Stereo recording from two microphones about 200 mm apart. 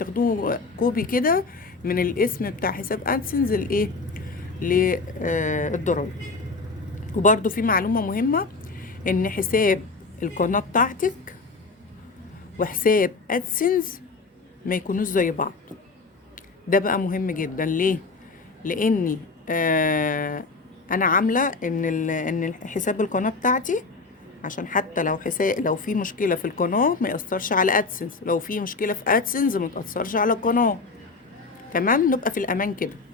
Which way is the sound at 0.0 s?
45° left (ahead or behind).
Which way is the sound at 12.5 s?
45° left (ahead or behind).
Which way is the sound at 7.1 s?
40° left (ahead or behind).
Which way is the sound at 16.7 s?
45° left (ahead or behind).